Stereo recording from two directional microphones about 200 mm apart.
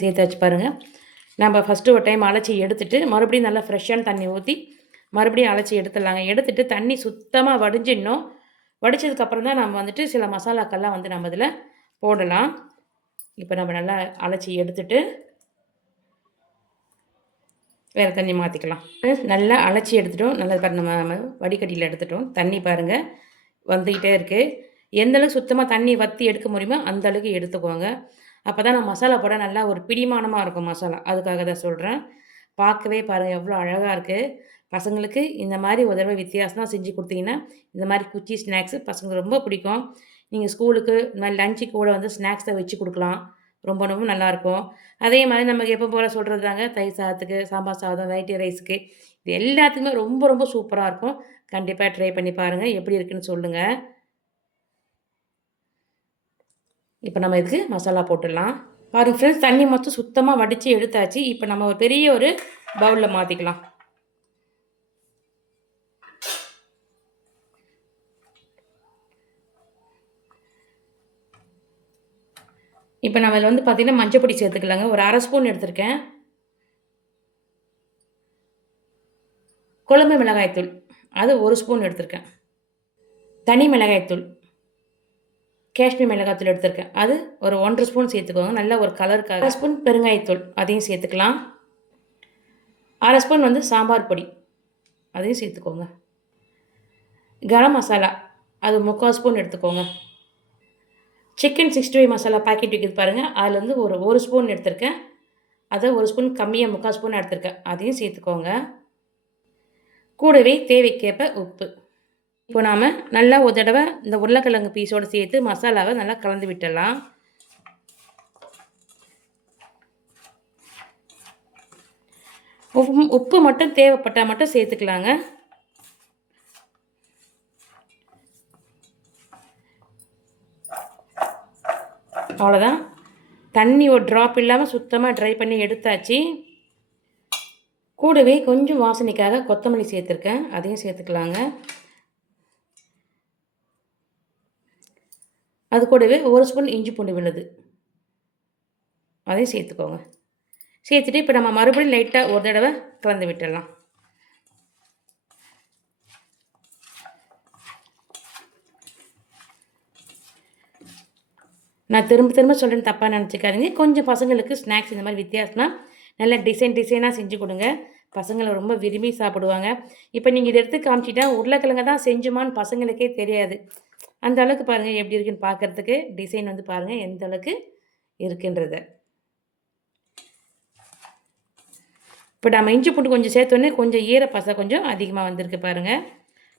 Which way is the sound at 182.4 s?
45° right (ahead or behind).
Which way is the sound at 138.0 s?
40° right (ahead or behind).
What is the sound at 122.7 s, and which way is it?
Speech, 35° right (ahead or behind).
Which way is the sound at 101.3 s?
35° right (ahead or behind).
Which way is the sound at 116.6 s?
45° right (ahead or behind).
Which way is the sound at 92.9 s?
40° right (ahead or behind).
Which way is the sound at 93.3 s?
35° right (ahead or behind).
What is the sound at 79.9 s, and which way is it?
A woman's voice, 45° right (ahead or behind).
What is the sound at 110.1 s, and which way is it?
A woman's voice, 40° right (ahead or behind).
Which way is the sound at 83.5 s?
40° right (ahead or behind).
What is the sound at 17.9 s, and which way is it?
Speech, 45° right (ahead or behind).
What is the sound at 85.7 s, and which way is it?
A woman's voice, 40° right (ahead or behind).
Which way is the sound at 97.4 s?
40° right (ahead or behind).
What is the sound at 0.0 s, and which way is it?
A woman's voice, 40° right (ahead or behind).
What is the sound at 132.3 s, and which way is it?
Speech, 35° right (ahead or behind).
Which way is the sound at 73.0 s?
50° right (ahead or behind).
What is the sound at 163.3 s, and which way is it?
A woman's voice, 40° right (ahead or behind).